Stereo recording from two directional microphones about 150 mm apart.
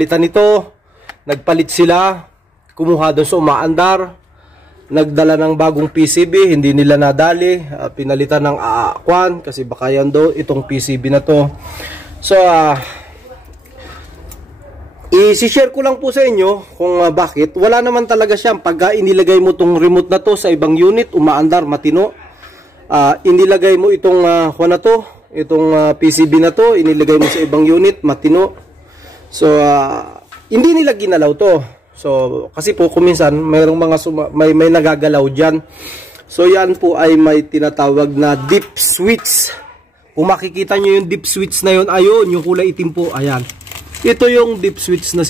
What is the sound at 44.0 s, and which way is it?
Speech, 5° right (ahead or behind).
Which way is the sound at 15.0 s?
20° right (ahead or behind).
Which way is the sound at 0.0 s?
10° right (ahead or behind).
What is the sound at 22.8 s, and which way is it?
A man's voice, 20° right (ahead or behind).